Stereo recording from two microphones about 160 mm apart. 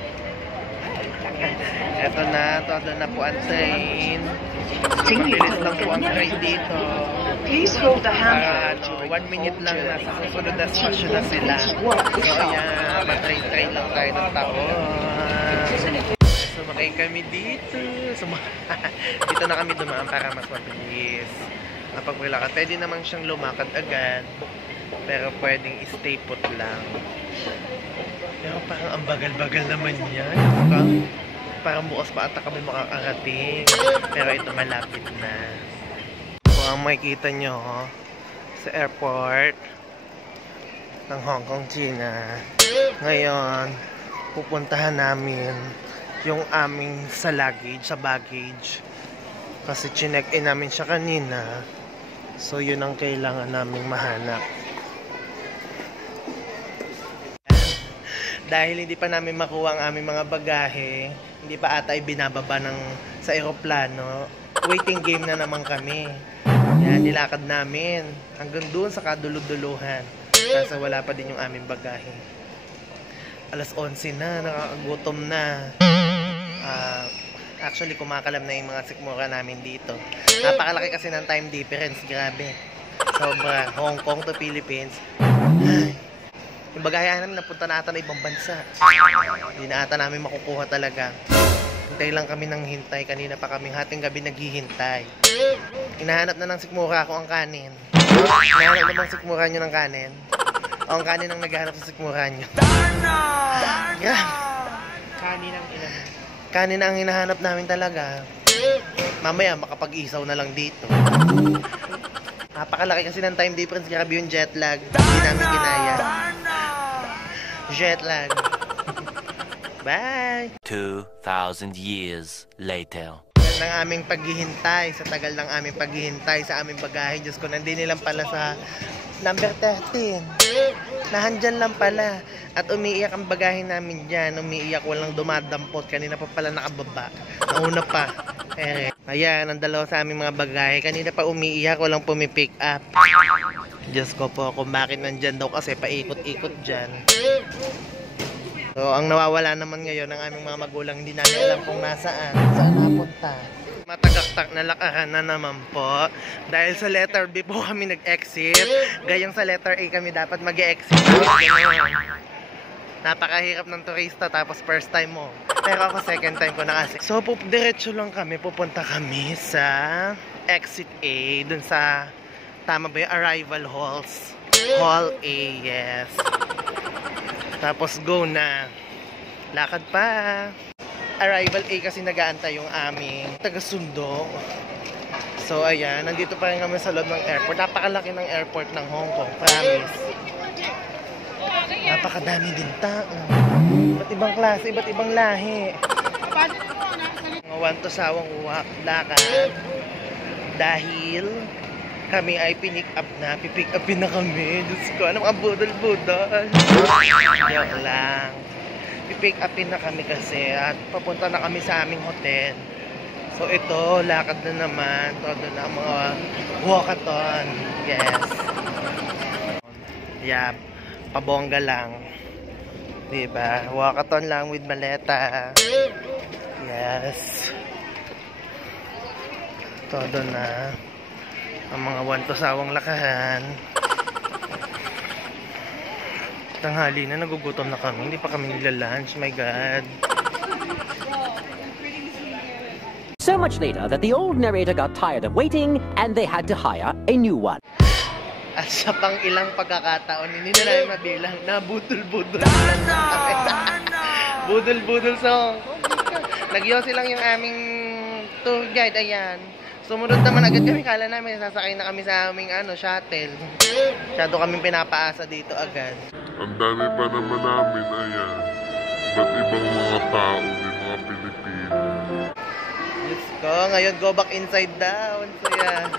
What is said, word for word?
Eto na, todo na po ang train. Mabilis lang po ang train dito. Uh, no, one minute lang na sa susunod na station na sila. So ayan, mag-train-train lang tayo ng taon. Sumakay kami dito. Dito na kami dumaan para mas mabilis. Napag-lakad. Pwede naman siyang lumakad agad. Pero pwedeng stay put lang. Pero parang ang bagal-bagal naman yan. Parang, parang bukas pa ata kami makakarating. Pero ito malapit na. Kung ang makikita nyo sa airport ng Hong Kong, China. Ngayon, pupuntahan namin yung aming sa luggage, sa baggage. Kasi chinek-in namin siya kanina. So yun ang kailangan naming mahanap. Dahil hindi pa namin makuha ang aming mga bagahe, hindi pa ata ibinababa ng, sa aeroplano, waiting game na naman kami. Yan, nilakad namin hanggang doon sa kadulod-duluhan. Kasi wala pa din yung aming bagahe. alas onse na, nakakagutom na. Uh, actually, kumakalam na yung mga sikmura namin dito. Napakalaki kasi ng time difference, grabe. Sobra, Hong Kong to Philippines. Ay. Yung bagahe namin napunta na ata na ibang bansa. Hindi na ata namin makukuha talaga. Hintay lang kami ng hintay. Kanina pa kami hating gabi naghihintay. Hinahanap na ng sikmura ko ang kanin. Hinahanap na bang sikmura nyo ng kanin? O ang kanin ang naghahanap sa sikmura nyo? Darna! Yeah. Kanin ang hinahanap. Kanin ang hinahanap namin talaga. Mamaya makapag-isaw na lang dito. Napakalaki kasi ng time difference. Grabe yung jet lag. Hindi namin kinaya. Jet lag. Bye! two thousand years later. Yan ang aming paghihintay. Sa tagal ng aming paghihintay sa aming bagahe. Diyos ko, nandini lang pala sa number thirteen. Nahandyan lang pala. At umiiyak ang bagahe namin dyan. Umiiyak, walang dumadampot. Kanina pa pala nakababa. Nauna pa. Eh, ayan, ang dalawa sa aming mga bagahe. Kanina pa umiiyak, walang pumipick up. Diyos ko po, kung bakit nandyan daw kasi paikot-ikot dyan. So, ang nawawala naman ngayon ng aming mga magulang, hindi namin alam kung nasaan. Saan napunta? Matagaktak na lakaran na naman po. Dahil sa letter B po kami nag-exit. Gayang sa letter A kami dapat mag-exit. Napakahirap ng turista tapos first time mo. Pero ako second time ko na kasi. So, diretso lang kami. Pupunta kami sa exit A. Dun sa, tama ba yung arrival halls? Hall A, yes. Tapos go na. Lakad pa. Arrival A kasi nag-aantay yung aming taga-sundo. So ayan, nandito pa rin kami sa loob ng airport. Napakalaki ng airport ng Hong Kong, promise. Napakadami din tao. Iba't ibang klase, iba't ibang lahi. Ngawan to sawang uwak, lakad. Dahil kami ay pinick up na, pipick upin na kami. Diyos ko, ano mga budol-budol. Joke lang. Pipick upin na kami kasi at papunta na kami sa aming hotel. So ito, lakad na naman. Todo na ang mga walkathon. Yes. Yeah, pabongga lang. Diba? Walkathon lang with maleta. Yes. Todo na. Ang mga wantosawang lakahan. Tanghali na, nagugutom na kami. Hindi pa kami nila-lunch. My God. So much later that the old narrator got tired of waiting and they had to hire a new one. At sa pang ilang pagkakataon, hindi na namin mabilang na budol-budol. Budol-budol song. Nagyosi lang yung aming tour guide. Ayan. Sumunod naman agad kami, kala namin sasakay na kami sa aming ano, shuttle. Masyado kami pinapaasa dito agad. Ang dami pa naman namin, ayan. Ba't ibang mga tao, yung mga Pilipino. Diyos ko, ngayon go back inside daw. Saya.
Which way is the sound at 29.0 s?
Centre (ahead or behind).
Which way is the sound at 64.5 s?
Centre (ahead or behind).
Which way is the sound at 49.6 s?
20° right (ahead or behind).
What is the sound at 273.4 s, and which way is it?
Speech, 5° left (ahead or behind).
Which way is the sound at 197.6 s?
Centre (ahead or behind).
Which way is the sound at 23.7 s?
5° right (ahead or behind).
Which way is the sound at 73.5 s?
5° left (ahead or behind).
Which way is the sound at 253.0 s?
Centre (ahead or behind).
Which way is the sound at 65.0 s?
10° left (ahead or behind).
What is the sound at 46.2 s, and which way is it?
A man's voice, 20° right (ahead or behind).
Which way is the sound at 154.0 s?
Centre (ahead or behind).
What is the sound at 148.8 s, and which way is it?
Speech, 5° left (ahead or behind).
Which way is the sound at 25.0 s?
10° right (ahead or behind).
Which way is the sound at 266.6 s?
5° left (ahead or behind).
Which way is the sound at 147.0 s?
Centre (ahead or behind).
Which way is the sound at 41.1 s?
10° right (ahead or behind).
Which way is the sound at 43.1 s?
15° right (ahead or behind).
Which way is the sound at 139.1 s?
15° right (ahead or behind).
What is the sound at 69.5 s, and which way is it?
Speech, 5° left (ahead or behind).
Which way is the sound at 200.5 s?
5° right (ahead or behind).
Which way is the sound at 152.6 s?
30° left (ahead or behind).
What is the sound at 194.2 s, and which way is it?
Speech, 10° right (ahead or behind).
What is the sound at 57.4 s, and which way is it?
A man's voice, centre (ahead or behind).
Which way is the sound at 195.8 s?
Centre (ahead or behind).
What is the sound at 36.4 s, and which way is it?
Speech, centre (ahead or behind).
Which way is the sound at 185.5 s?
5° left (ahead or behind).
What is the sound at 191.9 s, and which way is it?
Speech, 5° left (ahead or behind).